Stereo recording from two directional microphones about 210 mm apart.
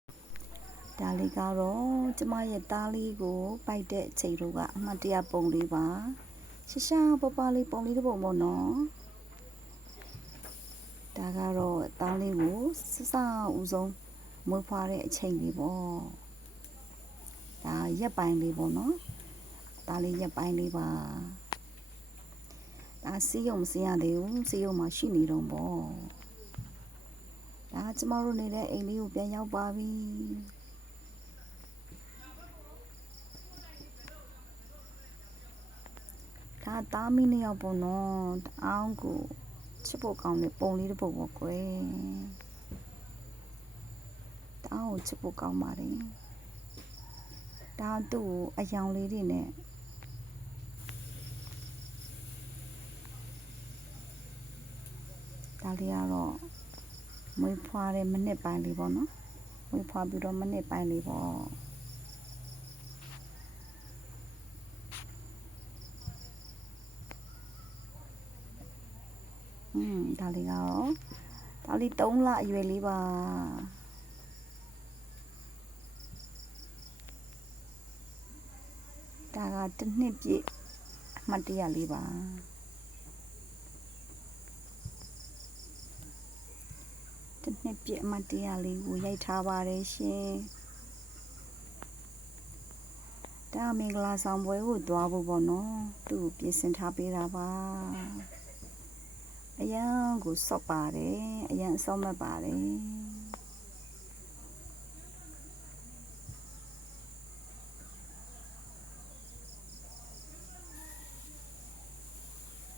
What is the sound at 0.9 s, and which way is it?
Speech, 15° right (ahead or behind).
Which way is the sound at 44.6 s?
15° right (ahead or behind).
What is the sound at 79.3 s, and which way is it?
Speech, 15° right (ahead or behind).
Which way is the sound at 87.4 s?
10° right (ahead or behind).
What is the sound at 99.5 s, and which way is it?
Speech, 10° right (ahead or behind).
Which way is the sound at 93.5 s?
15° right (ahead or behind).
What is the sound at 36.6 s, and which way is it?
Speech, 15° right (ahead or behind).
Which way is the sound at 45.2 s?
15° right (ahead or behind).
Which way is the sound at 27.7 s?
15° right (ahead or behind).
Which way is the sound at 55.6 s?
10° right (ahead or behind).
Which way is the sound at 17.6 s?
15° right (ahead or behind).